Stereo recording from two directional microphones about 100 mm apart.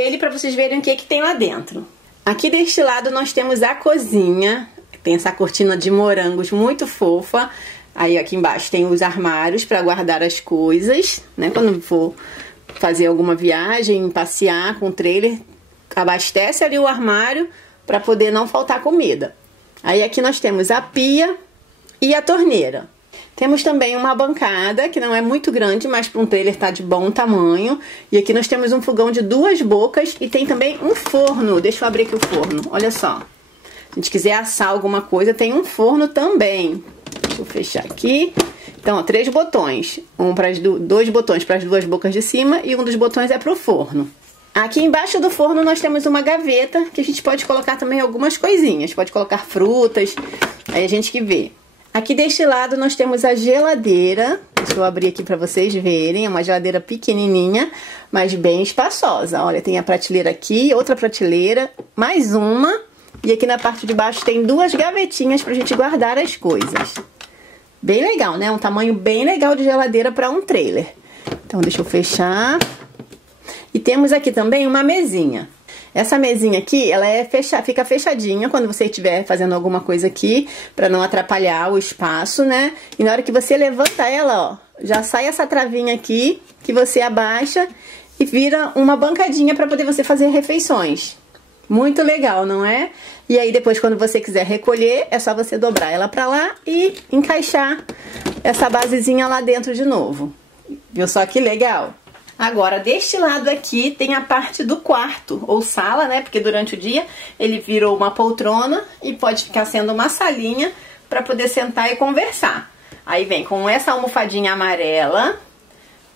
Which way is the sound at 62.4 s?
20° right (ahead or behind).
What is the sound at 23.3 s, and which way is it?
Speech, 40° right (ahead or behind).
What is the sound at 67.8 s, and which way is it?
Speech, 35° right (ahead or behind).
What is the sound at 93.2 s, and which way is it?
Speech, 30° right (ahead or behind).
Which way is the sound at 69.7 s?
25° right (ahead or behind).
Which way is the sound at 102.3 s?
35° left (ahead or behind).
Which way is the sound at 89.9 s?
35° right (ahead or behind).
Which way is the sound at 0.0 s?
40° left (ahead or behind).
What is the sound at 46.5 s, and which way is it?
Speech, 35° right (ahead or behind).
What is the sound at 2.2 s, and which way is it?
A woman's voice, 35° right (ahead or behind).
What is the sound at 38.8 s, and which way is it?
Speech, 30° right (ahead or behind).